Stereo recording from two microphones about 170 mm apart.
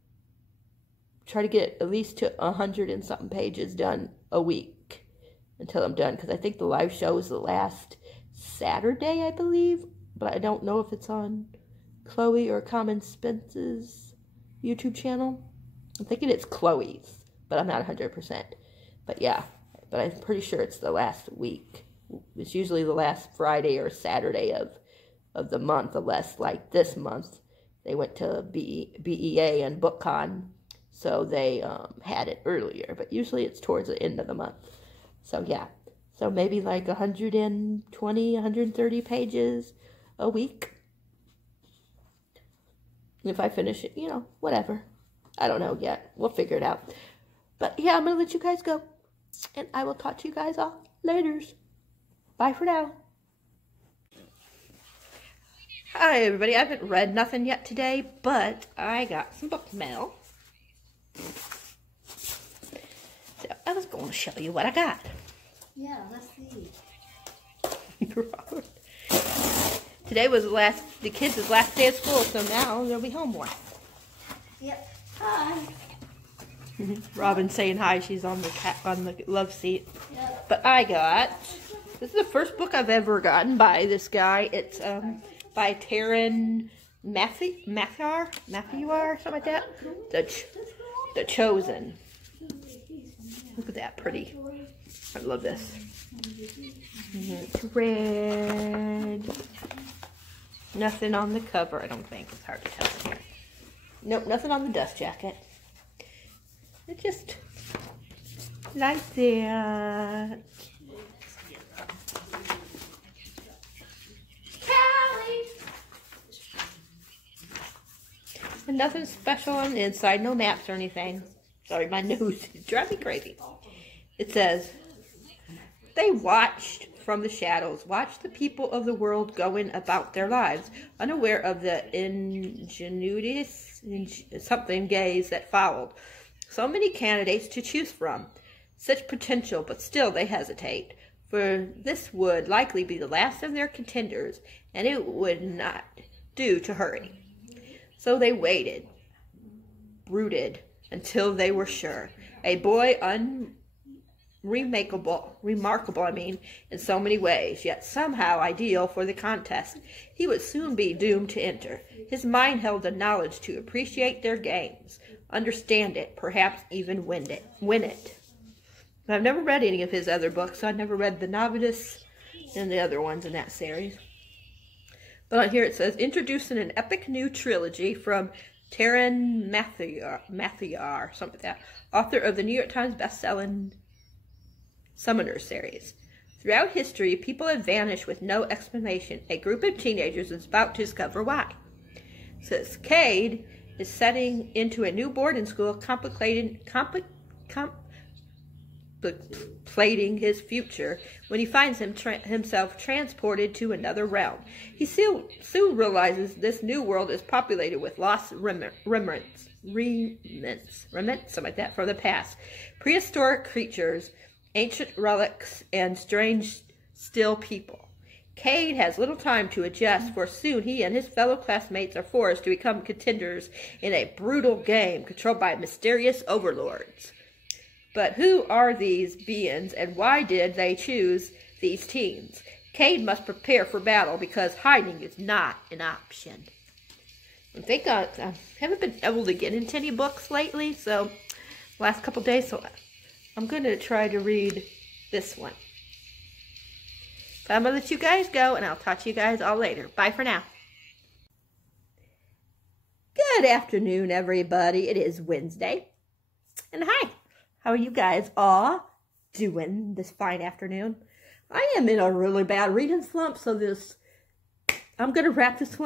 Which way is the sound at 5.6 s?
5° right (ahead or behind).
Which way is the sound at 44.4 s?
5° right (ahead or behind).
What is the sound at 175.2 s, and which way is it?
Speech, 10° left (ahead or behind).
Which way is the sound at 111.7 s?
15° left (ahead or behind).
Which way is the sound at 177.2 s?
5° left (ahead or behind).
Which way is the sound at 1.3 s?
5° right (ahead or behind).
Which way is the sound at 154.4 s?
5° left (ahead or behind).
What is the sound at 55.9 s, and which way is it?
A woman's voice, 5° left (ahead or behind).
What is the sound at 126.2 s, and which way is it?
A woman's voice, 10° left (ahead or behind).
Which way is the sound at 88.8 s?
Centre (ahead or behind).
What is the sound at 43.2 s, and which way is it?
Speech, 5° right (ahead or behind).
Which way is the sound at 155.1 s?
5° left (ahead or behind).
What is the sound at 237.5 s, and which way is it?
A woman's voice, 5° left (ahead or behind).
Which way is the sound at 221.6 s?
10° left (ahead or behind).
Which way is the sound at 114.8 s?
60° right (ahead or behind).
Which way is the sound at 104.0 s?
15° left (ahead or behind).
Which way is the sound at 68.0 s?
Centre (ahead or behind).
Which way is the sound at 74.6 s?
75° left (ahead or behind).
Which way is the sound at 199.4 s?
5° left (ahead or behind).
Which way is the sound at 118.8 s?
10° left (ahead or behind).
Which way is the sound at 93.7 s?
Centre (ahead or behind).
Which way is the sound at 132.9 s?
5° left (ahead or behind).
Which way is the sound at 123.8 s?
5° left (ahead or behind).